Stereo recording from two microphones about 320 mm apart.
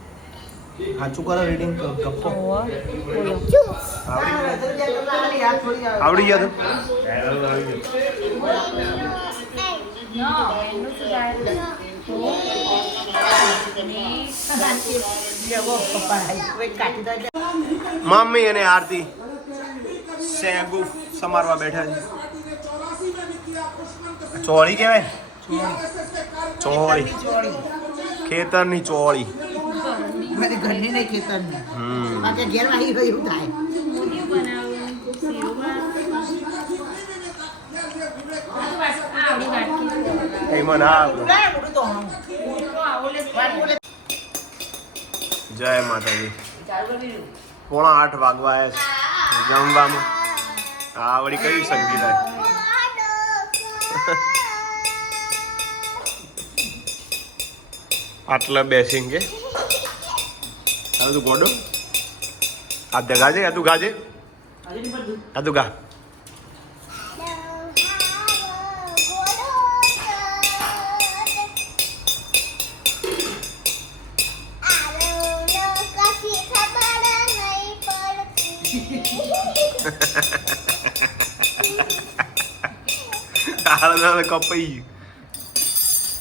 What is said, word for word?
સાચું કરો રીડિંગ ગપ્પો આવડી ગયો તો મમ્મી અને આરતી સેગુ સમારવા બેઠા છે. ચોળી કહેવાય ચોળી ખેતરની ચોળી મારી ઘરની નહીં ખેતરની હમ આ ઘેર આવી ગયું થાય મોદી બનાવું સેવા એ મન આ જય માતાજી. પોણા આઠ વાગવા આવ્યા છે જમવામાં. હા વળી કઈ સંગીત થાય આટલા બેસીને કે તું ગોડો આ દે ગાજે આ તું ગાજે આ તું ગા કપાઈ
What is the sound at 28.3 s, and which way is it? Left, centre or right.
Speech, centre.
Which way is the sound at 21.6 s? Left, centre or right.
Centre.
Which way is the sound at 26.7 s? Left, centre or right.
Centre.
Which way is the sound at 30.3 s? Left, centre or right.
Centre.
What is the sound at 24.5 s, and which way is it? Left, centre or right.
A woman's voice, centre.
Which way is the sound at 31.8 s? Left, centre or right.
Centre.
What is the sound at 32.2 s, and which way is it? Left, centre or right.
A woman's voice, centre.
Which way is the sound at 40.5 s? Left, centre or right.
Centre.